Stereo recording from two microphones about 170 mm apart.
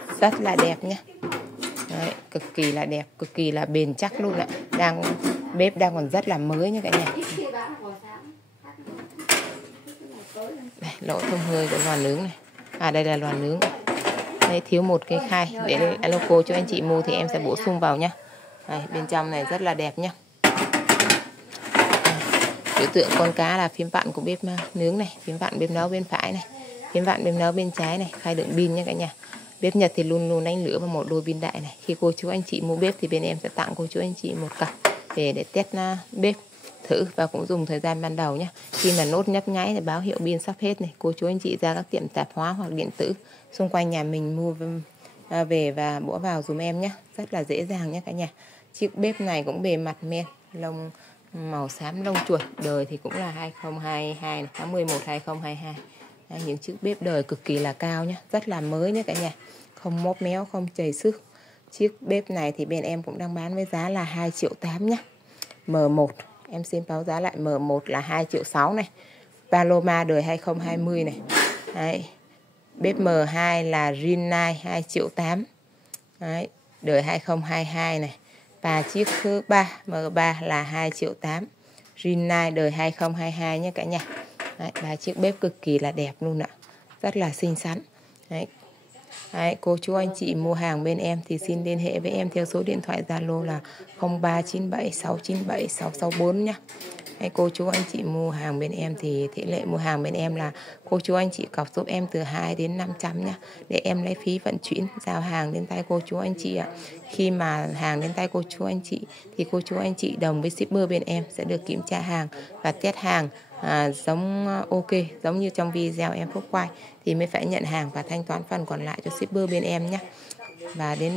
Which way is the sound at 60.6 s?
Centre (ahead or behind).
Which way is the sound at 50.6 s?
15° right (ahead or behind).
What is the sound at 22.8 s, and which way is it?
Speech, centre (ahead or behind).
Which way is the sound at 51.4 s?
5° right (ahead or behind).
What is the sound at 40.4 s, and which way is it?
Speech, 5° left (ahead or behind).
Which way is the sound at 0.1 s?
10° left (ahead or behind).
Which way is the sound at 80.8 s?
Centre (ahead or behind).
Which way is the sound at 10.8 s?
Centre (ahead or behind).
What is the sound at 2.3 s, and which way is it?
Speech, 5° left (ahead or behind).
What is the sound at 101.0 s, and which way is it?
A woman's voice, centre (ahead or behind).